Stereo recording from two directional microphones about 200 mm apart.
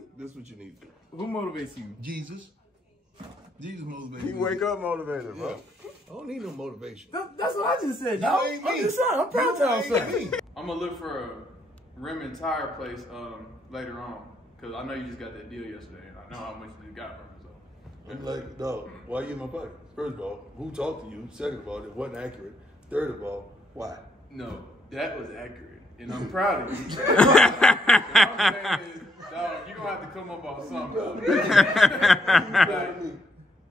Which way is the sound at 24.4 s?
Centre (ahead or behind).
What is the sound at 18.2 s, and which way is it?
A man's voice, 20° right (ahead or behind).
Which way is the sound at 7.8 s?
Centre (ahead or behind).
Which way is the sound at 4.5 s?
Centre (ahead or behind).